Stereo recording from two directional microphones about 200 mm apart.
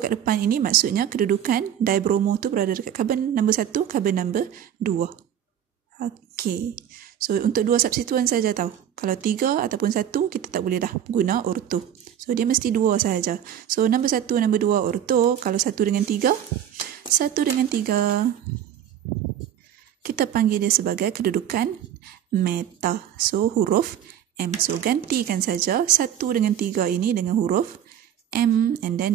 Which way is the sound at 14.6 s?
45° right (ahead or behind).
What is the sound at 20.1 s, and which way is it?
A woman's voice, 45° right (ahead or behind).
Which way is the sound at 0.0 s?
45° right (ahead or behind).